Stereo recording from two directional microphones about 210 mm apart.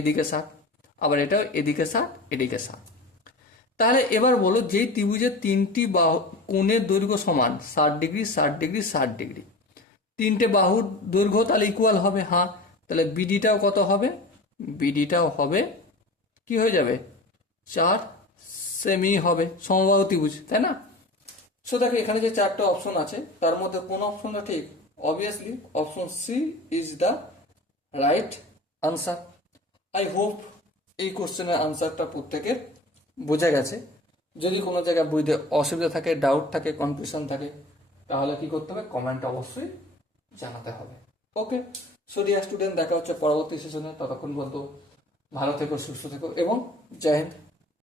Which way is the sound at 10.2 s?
40° left (ahead or behind).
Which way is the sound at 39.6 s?
15° left (ahead or behind).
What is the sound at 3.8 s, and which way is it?
Speech, 40° left (ahead or behind).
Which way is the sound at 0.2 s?
40° left (ahead or behind).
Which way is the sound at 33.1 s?
15° left (ahead or behind).